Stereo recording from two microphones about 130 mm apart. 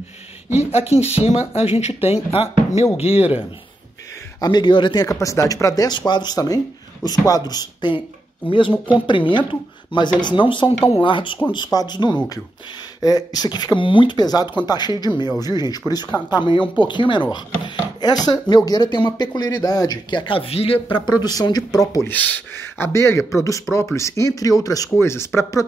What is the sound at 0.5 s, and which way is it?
Speech, 55° left (ahead or behind).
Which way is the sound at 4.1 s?
25° left (ahead or behind).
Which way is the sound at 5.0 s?
25° left (ahead or behind).